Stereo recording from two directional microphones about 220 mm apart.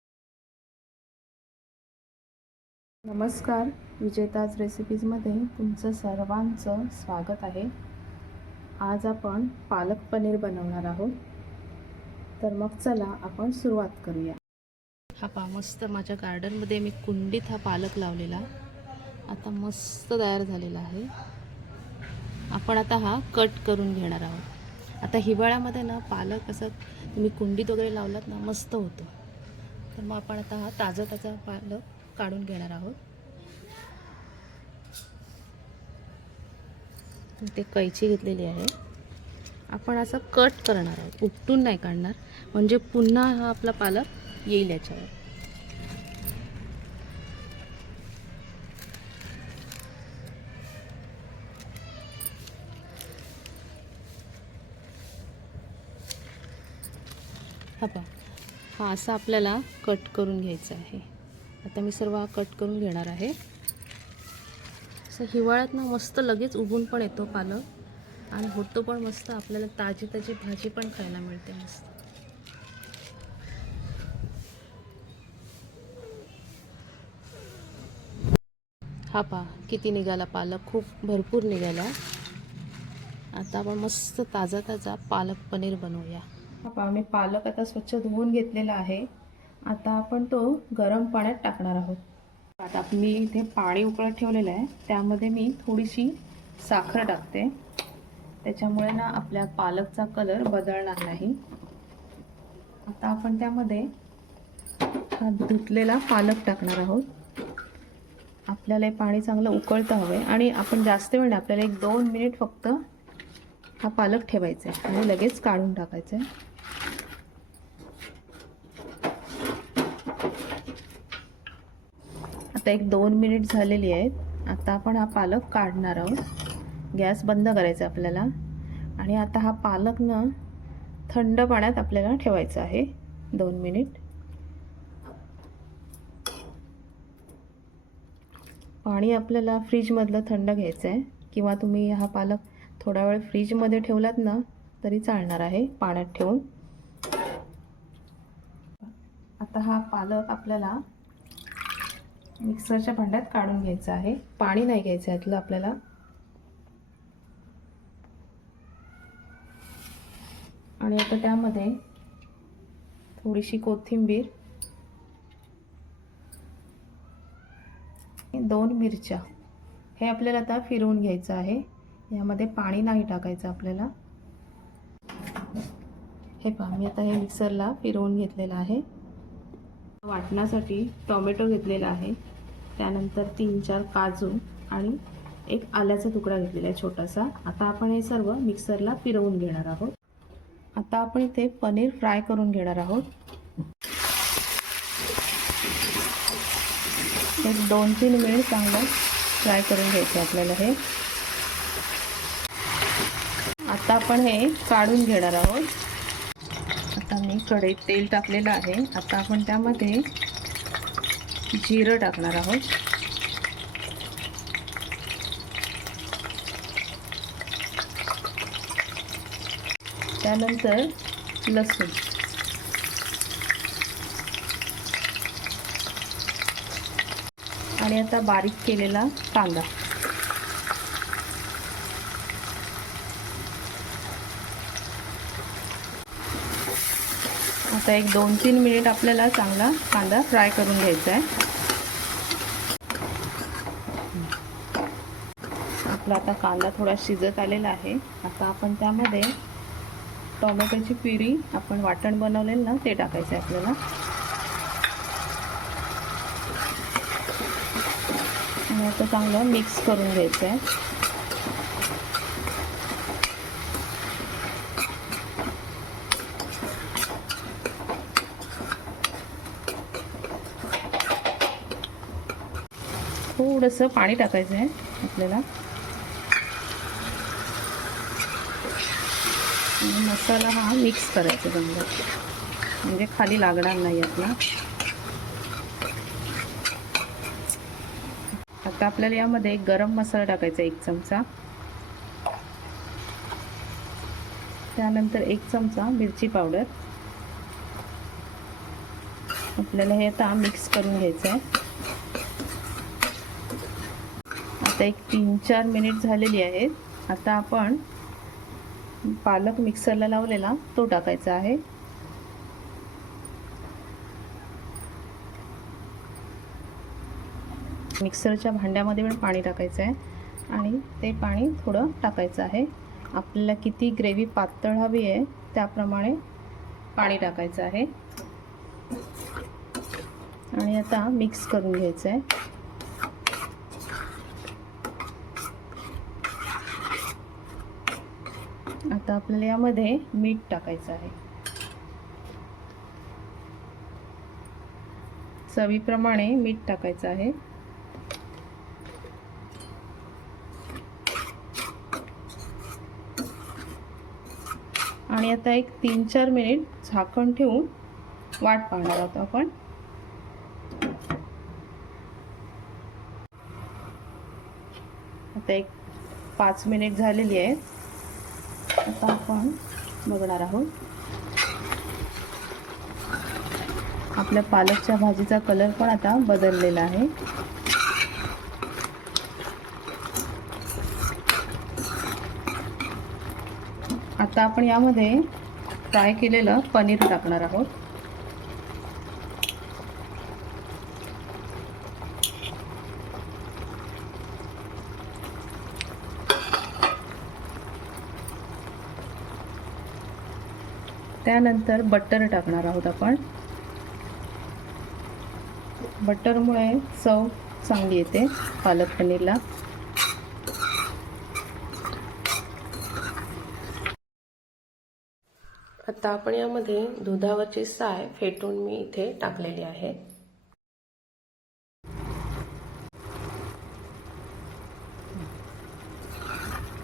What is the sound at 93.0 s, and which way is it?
Speech, 35° right (ahead or behind).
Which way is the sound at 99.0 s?
35° right (ahead or behind).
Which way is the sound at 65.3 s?
50° right (ahead or behind).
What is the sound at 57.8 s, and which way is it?
A woman's voice, 35° right (ahead or behind).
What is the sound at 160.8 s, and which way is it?
A woman's voice, 45° left (ahead or behind).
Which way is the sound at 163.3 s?
40° left (ahead or behind).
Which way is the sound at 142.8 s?
35° right (ahead or behind).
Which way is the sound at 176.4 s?
25° right (ahead or behind).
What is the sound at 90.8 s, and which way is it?
Speech, 40° left (ahead or behind).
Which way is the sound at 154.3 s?
45° left (ahead or behind).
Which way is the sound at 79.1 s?
20° right (ahead or behind).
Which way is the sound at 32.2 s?
40° right (ahead or behind).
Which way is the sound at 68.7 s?
45° right (ahead or behind).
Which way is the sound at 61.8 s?
25° right (ahead or behind).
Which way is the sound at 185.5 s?
35° left (ahead or behind).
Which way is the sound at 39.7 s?
40° right (ahead or behind).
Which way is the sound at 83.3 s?
25° right (ahead or behind).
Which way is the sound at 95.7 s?
30° right (ahead or behind).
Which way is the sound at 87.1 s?
40° left (ahead or behind).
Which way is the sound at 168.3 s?
40° left (ahead or behind).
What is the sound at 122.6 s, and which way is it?
A woman's voice, 35° right (ahead or behind).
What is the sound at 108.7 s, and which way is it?
A woman's voice, 35° right (ahead or behind).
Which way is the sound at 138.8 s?
35° right (ahead or behind).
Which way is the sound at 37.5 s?
45° right (ahead or behind).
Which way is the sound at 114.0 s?
35° right (ahead or behind).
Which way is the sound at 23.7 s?
30° right (ahead or behind).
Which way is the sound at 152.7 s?
40° left (ahead or behind).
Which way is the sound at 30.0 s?
35° right (ahead or behind).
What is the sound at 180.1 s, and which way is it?
Speech, 35° left (ahead or behind).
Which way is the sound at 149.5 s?
35° left (ahead or behind).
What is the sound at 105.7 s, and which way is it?
A woman's voice, 45° right (ahead or behind).